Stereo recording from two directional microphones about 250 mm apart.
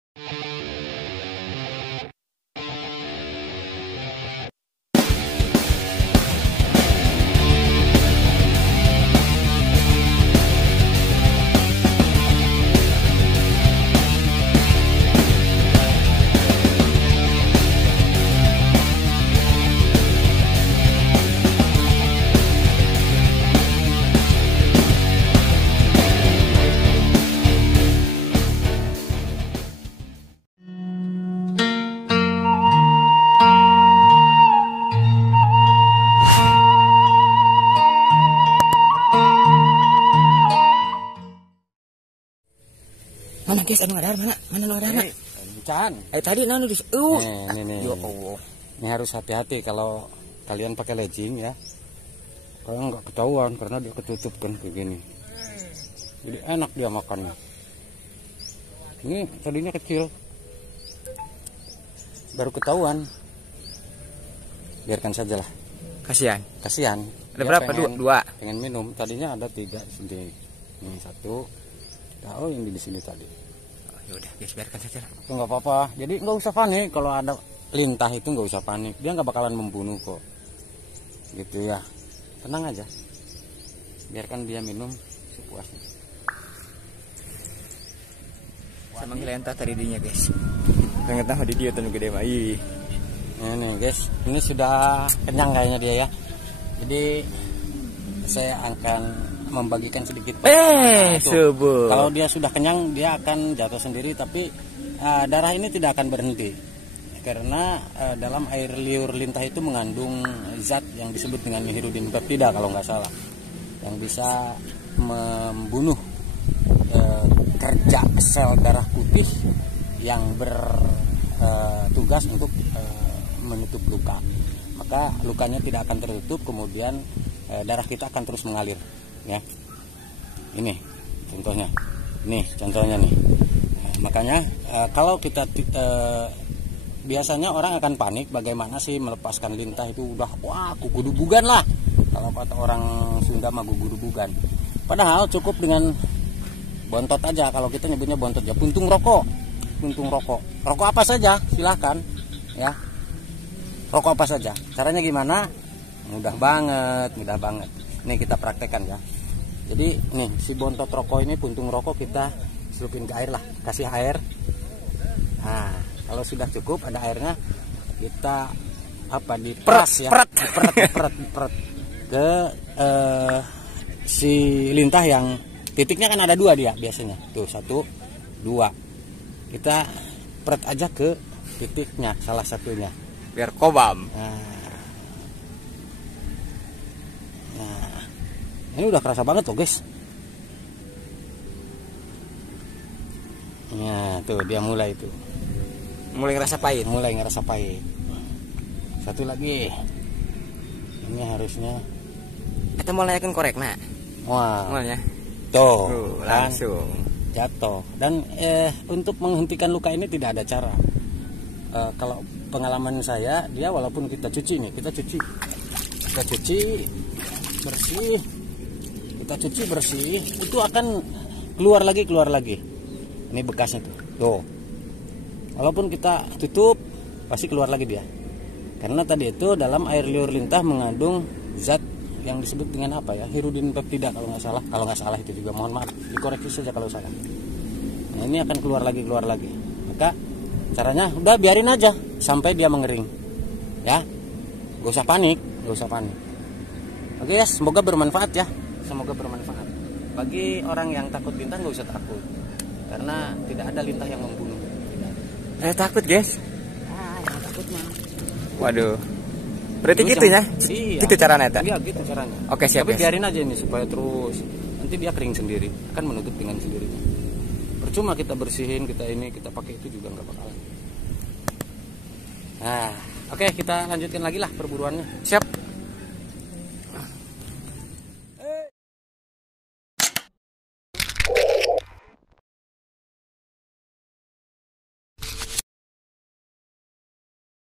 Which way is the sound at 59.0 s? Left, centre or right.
Left.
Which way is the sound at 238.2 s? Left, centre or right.
Left.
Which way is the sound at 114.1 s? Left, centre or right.
Left.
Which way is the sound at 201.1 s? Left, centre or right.
Left.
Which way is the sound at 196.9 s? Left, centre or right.
Left.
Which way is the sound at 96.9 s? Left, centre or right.
Centre.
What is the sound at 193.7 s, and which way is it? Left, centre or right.
Speech, left.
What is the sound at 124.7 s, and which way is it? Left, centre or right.
Speech, centre.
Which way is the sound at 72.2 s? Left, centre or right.
Centre.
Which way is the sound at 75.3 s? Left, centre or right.
Centre.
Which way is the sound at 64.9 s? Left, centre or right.
Left.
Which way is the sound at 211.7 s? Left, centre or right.
Left.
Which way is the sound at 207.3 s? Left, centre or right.
Left.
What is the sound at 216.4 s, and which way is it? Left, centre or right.
Speech, centre.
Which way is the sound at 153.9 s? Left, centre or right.
Centre.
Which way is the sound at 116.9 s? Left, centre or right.
Centre.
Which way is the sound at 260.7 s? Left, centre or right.
Centre.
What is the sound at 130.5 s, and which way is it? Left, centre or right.
Speech, left.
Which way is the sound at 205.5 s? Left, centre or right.
Left.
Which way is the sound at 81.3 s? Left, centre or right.
Centre.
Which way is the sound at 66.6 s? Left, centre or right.
Centre.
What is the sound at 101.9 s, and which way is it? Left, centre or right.
Speech, left.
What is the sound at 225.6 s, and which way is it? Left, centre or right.
Speech, left.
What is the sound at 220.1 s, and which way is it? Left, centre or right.
Speech, left.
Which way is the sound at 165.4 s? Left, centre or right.
Centre.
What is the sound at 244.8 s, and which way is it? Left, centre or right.
A man's voice, left.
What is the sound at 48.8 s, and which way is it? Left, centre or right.
Speech, centre.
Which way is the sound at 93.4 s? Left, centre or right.
Centre.